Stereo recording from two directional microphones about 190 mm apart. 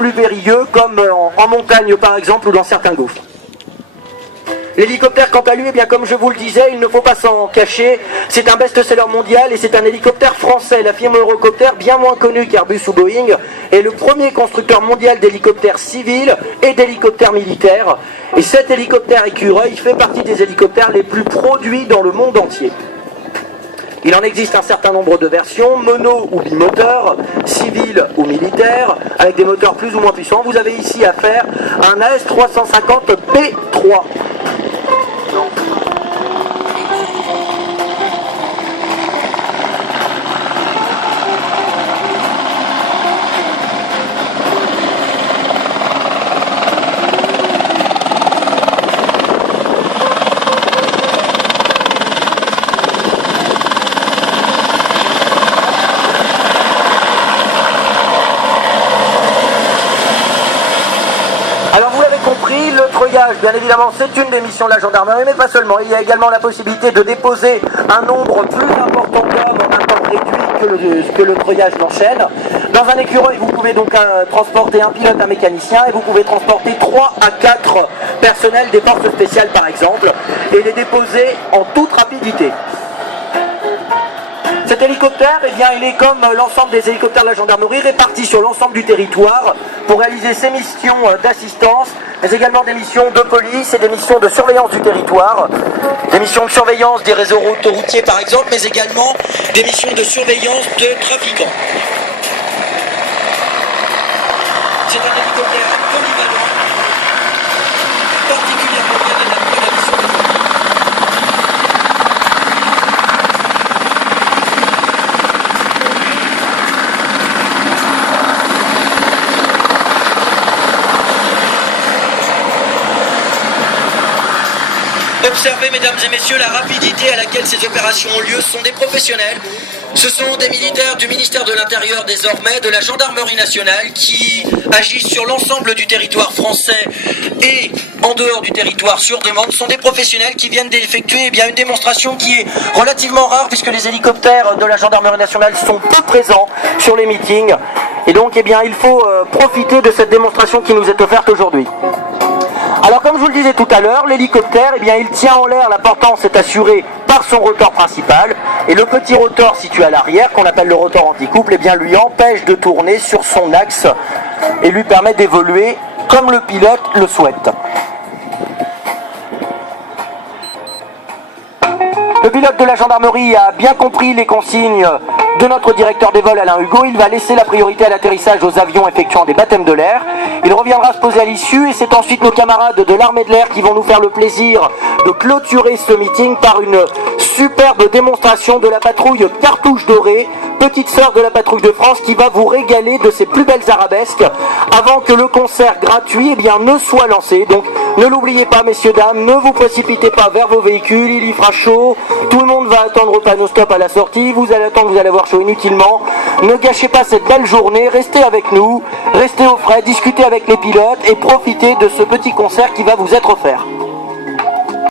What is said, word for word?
plus périlleux, comme en, en montagne par exemple ou dans certains gouffres. L'hélicoptère quant à lui, eh bien, comme je vous le disais, il ne faut pas s'en cacher, c'est un best-seller mondial et c'est un hélicoptère français. La firme Eurocopter, bien moins connue qu'Airbus ou Boeing, est le premier constructeur mondial d'hélicoptères civils et d'hélicoptères militaires. Et cet hélicoptère Écureuil fait partie des hélicoptères les plus produits dans le monde entier. Il en existe un certain nombre de versions, mono ou bimoteur, civil ou militaire, avec des moteurs plus ou moins puissants. Vous avez ici affaire à un A S trois cent cinquante B trois. Le treuillage, bien évidemment, c'est une des missions de la gendarmerie, mais pas seulement. Il y a également la possibilité de déposer un nombre plus important d'hommes en un temps réduit que le, que le treuillage l'enchaîne. Dans un écureuil, vous pouvez donc euh, transporter un pilote, un mécanicien, et vous pouvez transporter trois à quatre personnels des forces spéciales, par exemple, et les déposer en toute rapidité. Cet hélicoptère, eh bien, il est comme l'ensemble des hélicoptères de la gendarmerie répartis sur l'ensemble du territoire pour réaliser ses missions d'assistance, mais également des missions de police et des missions de surveillance du territoire, des missions de surveillance des réseaux autoroutiers par exemple, mais également des missions de surveillance de trafiquants. C'est un hélicoptère polyvalent, particulièrement bien adapté à la mission de police. Observez, mesdames et messieurs, la rapidité à laquelle ces opérations ont lieu. Ce sont des professionnels, ce sont des militaires du ministère de l'Intérieur désormais, de la gendarmerie nationale, qui agissent sur l'ensemble du territoire français et en dehors du territoire sur demande. Ce sont des professionnels qui viennent d'effectuer eh bien, une démonstration qui est relativement rare puisque les hélicoptères de la gendarmerie nationale sont peu présents sur les meetings. Et donc eh bien, il faut euh, profiter de cette démonstration qui nous est offerte aujourd'hui. Alors comme je vous le disais tout à l'heure, l'hélicoptère, eh bien, il tient en l'air, la portance est assurée par son rotor principal, et le petit rotor situé à l'arrière, qu'on appelle le rotor anticouple, eh bien, lui empêche de tourner sur son axe et lui permet d'évoluer comme le pilote le souhaite. Le pilote de la gendarmerie a bien compris les consignes de notre directeur des vols Alain Hugo. Il va laisser la priorité à l'atterrissage aux avions effectuant des baptêmes de l'air. Il reviendra se poser à l'issue et c'est ensuite nos camarades de l'armée de l'air qui vont nous faire le plaisir de clôturer ce meeting par une superbe démonstration de la patrouille Cartouche Dorée, petite sœur de la patrouille de France, qui va vous régaler de ses plus belles arabesques avant que le concert gratuit eh bien, ne soit lancé. Donc ne l'oubliez pas, messieurs, dames, ne vous précipitez pas vers vos véhicules, il y fera chaud, tout le monde va attendre au panneau stop à la sortie, vous allez attendre, vous allez avoir chaud inutilement. Ne gâchez pas cette belle journée, restez avec nous, restez au frais, discutez avec les pilotes et profitez de ce petit concert qui va vous être offert.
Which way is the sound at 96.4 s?
5° left (ahead or behind).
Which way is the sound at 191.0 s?
35° right (ahead or behind).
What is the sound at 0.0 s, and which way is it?
Speech, 40° right (ahead or behind).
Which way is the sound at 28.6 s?
45° right (ahead or behind).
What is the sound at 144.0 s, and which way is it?
Speech, 40° right (ahead or behind).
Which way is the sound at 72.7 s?
40° right (ahead or behind).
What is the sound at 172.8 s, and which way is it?
Speech, 20° right (ahead or behind).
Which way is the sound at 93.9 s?
10° right (ahead or behind).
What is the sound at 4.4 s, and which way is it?
Speech, 45° right (ahead or behind).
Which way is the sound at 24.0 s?
45° right (ahead or behind).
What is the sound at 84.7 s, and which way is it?
Speech, 40° right (ahead or behind).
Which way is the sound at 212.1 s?
30° right (ahead or behind).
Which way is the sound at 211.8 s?
45° right (ahead or behind).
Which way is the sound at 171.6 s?
20° right (ahead or behind).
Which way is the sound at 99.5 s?
40° left (ahead or behind).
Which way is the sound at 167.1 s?
35° right (ahead or behind).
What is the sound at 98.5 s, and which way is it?
A man's voice, 5° left (ahead or behind).